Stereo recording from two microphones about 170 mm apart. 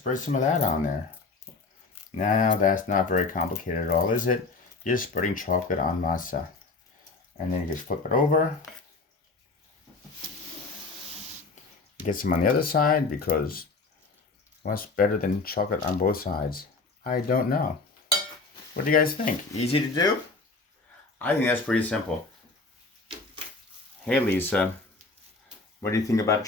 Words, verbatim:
Spray some of that on there. Now that's not very complicated at all, is it? Just spreading chocolate on masa. And then you just flip it over. Get some on the other side, because what's better than chocolate on both sides? I don't know. What do you guys think? Easy to do? I think that's pretty simple. Hey Lisa, what do you think about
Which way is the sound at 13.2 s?
60° left (ahead or behind).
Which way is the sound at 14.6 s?
60° left (ahead or behind).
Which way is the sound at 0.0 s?
50° left (ahead or behind).